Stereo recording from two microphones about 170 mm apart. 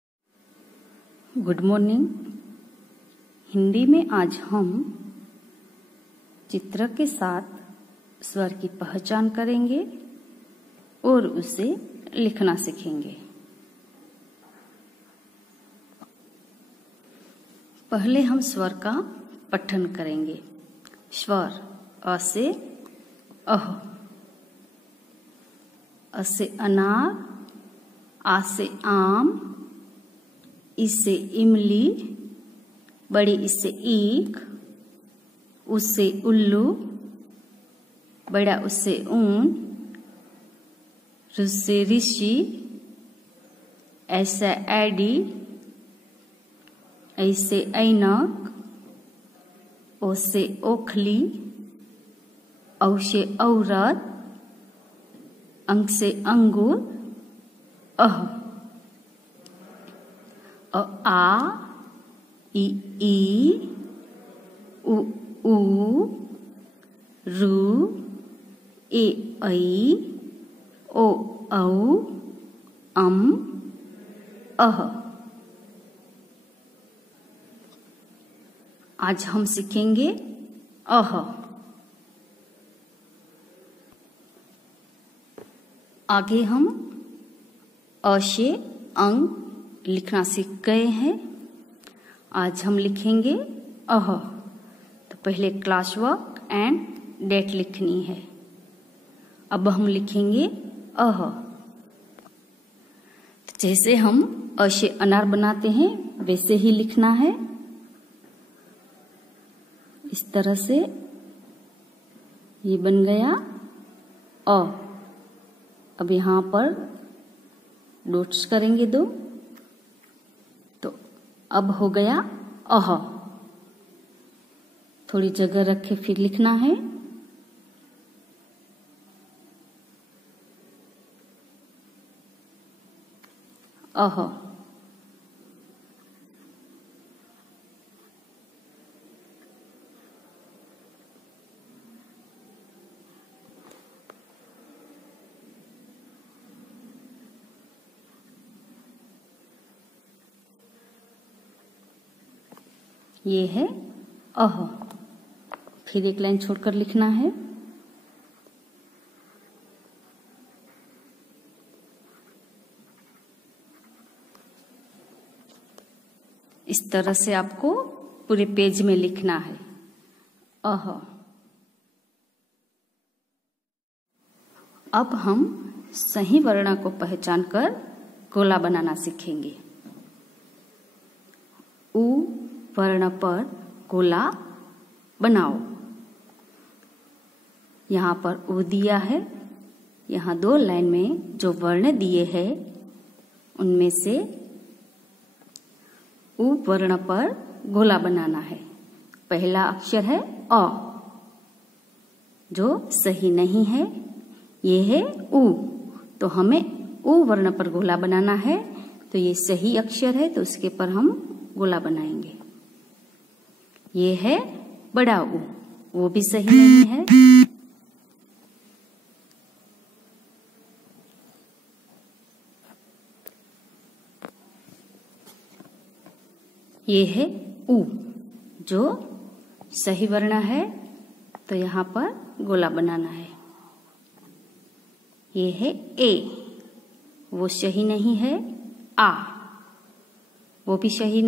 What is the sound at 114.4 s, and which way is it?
A man's voice, 30° right (ahead or behind).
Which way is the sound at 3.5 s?
10° right (ahead or behind).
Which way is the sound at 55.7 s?
15° right (ahead or behind).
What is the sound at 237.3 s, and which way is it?
A woman's voice, 10° right (ahead or behind).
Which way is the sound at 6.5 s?
15° right (ahead or behind).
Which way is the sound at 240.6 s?
15° right (ahead or behind).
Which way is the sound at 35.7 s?
15° right (ahead or behind).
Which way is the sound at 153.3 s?
15° right (ahead or behind).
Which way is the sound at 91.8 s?
10° right (ahead or behind).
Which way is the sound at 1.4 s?
10° right (ahead or behind).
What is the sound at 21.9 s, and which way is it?
A woman's voice, 15° right (ahead or behind).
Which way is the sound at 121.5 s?
25° right (ahead or behind).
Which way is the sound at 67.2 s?
15° right (ahead or behind).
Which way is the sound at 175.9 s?
15° right (ahead or behind).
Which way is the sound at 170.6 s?
20° right (ahead or behind).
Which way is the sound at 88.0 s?
Centre (ahead or behind).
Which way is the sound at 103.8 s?
35° left (ahead or behind).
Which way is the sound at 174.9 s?
15° right (ahead or behind).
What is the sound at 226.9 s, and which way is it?
A woman's voice, 10° right (ahead or behind).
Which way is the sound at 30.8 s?
10° right (ahead or behind).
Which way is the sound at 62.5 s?
15° right (ahead or behind).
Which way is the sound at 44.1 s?
15° right (ahead or behind).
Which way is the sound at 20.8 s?
15° right (ahead or behind).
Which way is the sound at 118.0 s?
30° right (ahead or behind).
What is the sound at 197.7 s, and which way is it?
A woman's voice, 20° right (ahead or behind).